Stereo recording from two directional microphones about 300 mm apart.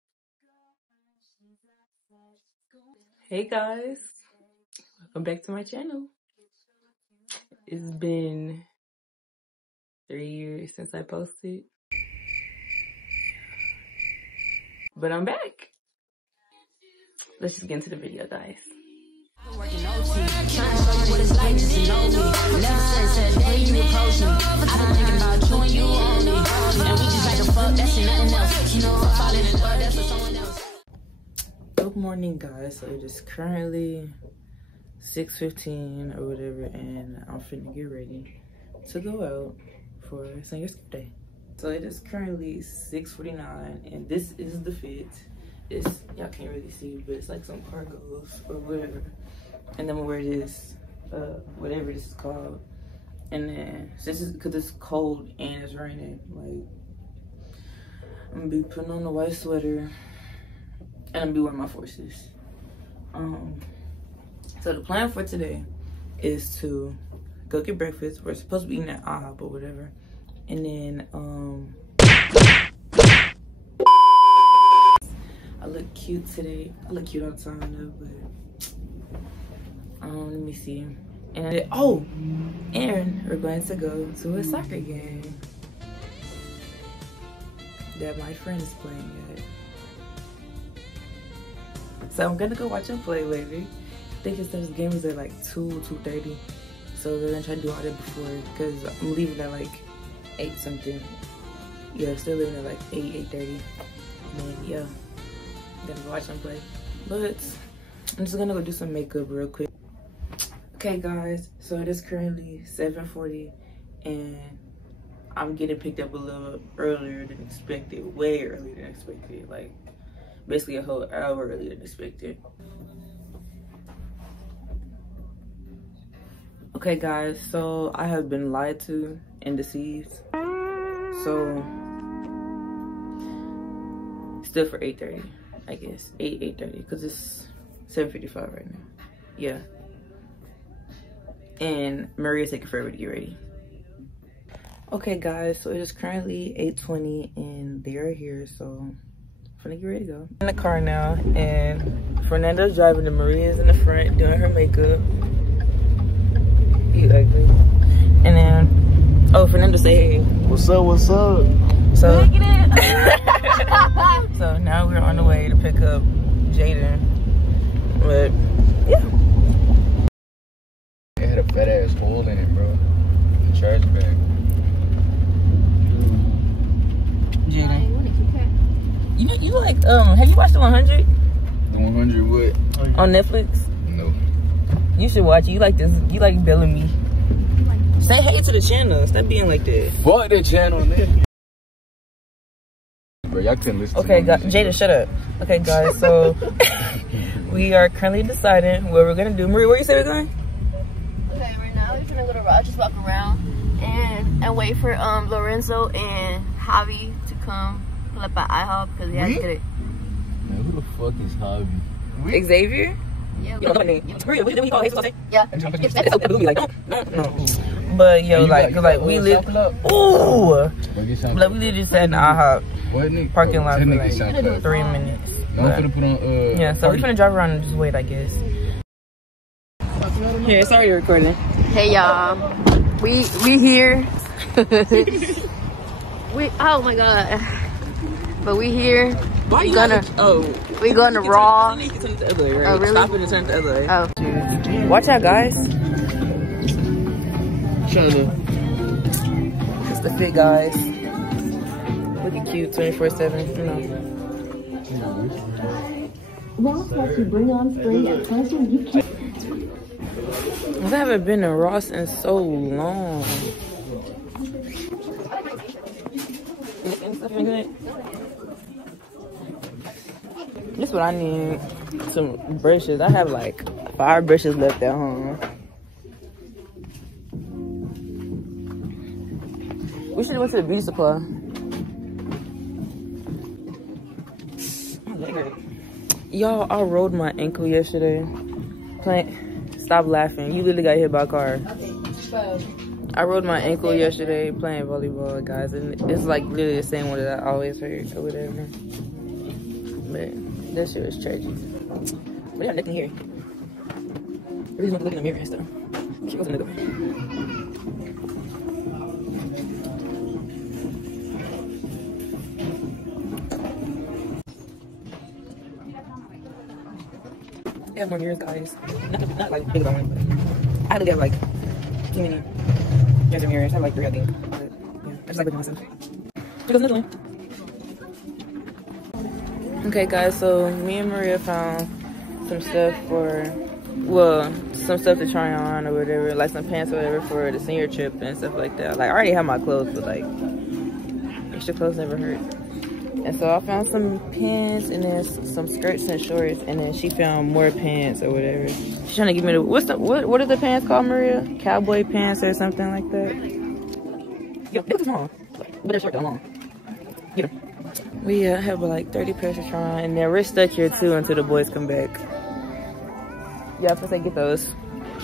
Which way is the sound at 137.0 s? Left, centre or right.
Centre.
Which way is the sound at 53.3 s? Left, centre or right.
Centre.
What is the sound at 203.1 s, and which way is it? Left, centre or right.
Speech, centre.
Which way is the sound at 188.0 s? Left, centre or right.
Centre.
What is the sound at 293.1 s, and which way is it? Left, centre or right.
Speech, centre.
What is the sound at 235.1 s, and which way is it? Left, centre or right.
Speech, right.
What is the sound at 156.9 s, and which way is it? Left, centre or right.
Speech, left.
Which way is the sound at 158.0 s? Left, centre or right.
Centre.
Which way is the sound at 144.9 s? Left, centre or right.
Centre.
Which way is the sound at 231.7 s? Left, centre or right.
Centre.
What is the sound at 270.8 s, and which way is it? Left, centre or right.
Speech, centre.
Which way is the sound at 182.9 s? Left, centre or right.
Centre.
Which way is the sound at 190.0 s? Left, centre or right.
Centre.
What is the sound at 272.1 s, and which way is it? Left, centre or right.
Speech, centre.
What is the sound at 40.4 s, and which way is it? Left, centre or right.
Speech, centre.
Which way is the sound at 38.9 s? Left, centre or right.
Centre.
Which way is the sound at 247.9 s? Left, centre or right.
Right.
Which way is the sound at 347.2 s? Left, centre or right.
Left.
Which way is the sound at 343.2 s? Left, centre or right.
Centre.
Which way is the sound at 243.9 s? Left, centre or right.
Centre.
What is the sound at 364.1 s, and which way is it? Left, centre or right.
Speech, centre.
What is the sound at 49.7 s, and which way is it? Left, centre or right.
Speech, centre.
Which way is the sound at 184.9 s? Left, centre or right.
Centre.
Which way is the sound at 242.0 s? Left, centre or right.
Centre.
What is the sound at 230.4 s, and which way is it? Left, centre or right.
Speech, right.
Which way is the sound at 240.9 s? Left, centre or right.
Centre.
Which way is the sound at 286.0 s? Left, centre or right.
Centre.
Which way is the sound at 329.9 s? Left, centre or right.
Centre.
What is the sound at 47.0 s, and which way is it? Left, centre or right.
Speech, centre.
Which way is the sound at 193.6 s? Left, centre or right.
Centre.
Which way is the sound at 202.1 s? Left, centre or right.
Right.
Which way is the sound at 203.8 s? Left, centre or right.
Centre.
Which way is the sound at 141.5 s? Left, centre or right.
Centre.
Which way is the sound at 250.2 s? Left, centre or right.
Centre.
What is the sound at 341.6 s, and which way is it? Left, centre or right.
Speech, centre.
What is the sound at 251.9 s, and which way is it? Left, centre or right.
Speech, centre.